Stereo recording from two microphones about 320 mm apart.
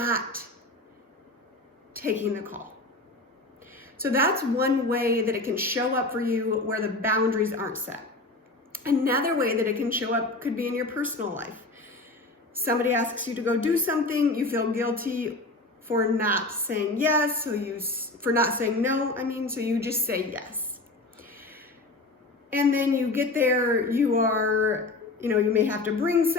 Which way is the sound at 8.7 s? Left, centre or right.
Right.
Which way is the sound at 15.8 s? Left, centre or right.
Centre.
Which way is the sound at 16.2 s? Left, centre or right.
Right.